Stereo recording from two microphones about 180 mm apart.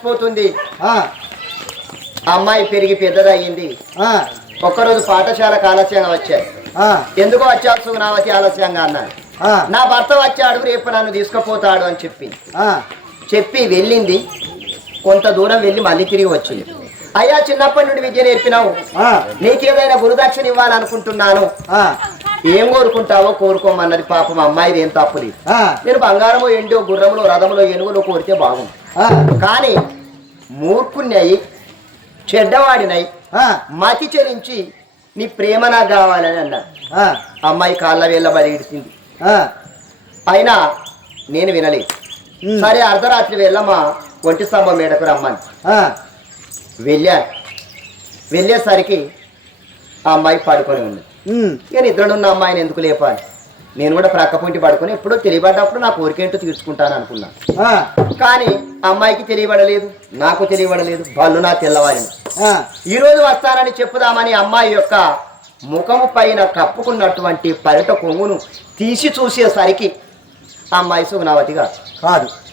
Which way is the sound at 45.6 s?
15° left (ahead or behind).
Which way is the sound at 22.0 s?
35° right (ahead or behind).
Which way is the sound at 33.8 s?
10° right (ahead or behind).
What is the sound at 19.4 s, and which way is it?
Speech, 10° right (ahead or behind).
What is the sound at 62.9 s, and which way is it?
Speech, 10° right (ahead or behind).